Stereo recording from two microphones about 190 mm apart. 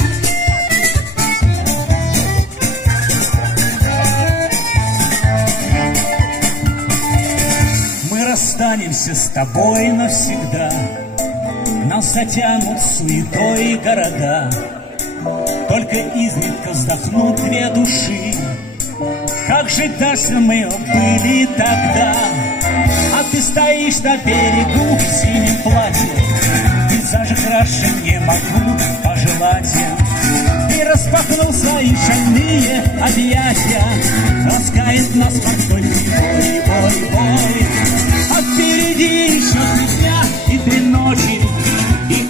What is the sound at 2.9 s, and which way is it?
Music, 40° left (ahead or behind).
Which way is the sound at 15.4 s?
35° left (ahead or behind).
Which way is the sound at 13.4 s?
45° left (ahead or behind).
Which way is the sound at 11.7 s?
40° left (ahead or behind).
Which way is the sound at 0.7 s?
50° left (ahead or behind).